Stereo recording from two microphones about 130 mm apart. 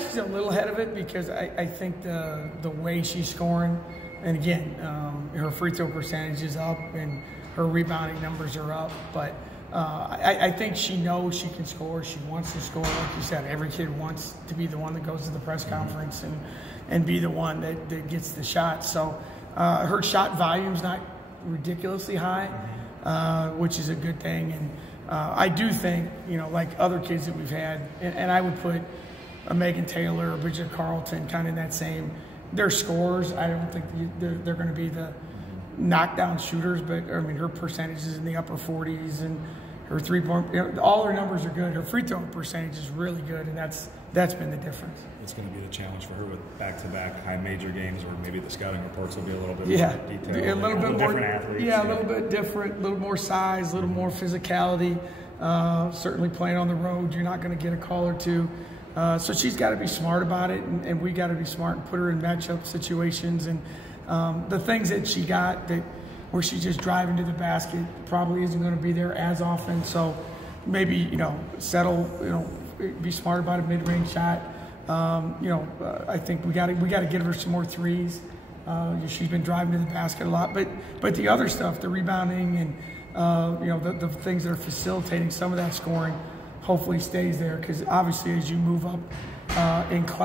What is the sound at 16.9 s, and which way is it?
Speech, 5° right (ahead or behind).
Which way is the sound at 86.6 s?
15° right (ahead or behind).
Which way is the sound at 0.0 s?
10° right (ahead or behind).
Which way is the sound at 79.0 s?
15° right (ahead or behind).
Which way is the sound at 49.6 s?
10° right (ahead or behind).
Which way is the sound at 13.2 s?
5° right (ahead or behind).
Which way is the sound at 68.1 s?
15° right (ahead or behind).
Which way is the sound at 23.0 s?
5° right (ahead or behind).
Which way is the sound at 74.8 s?
10° right (ahead or behind).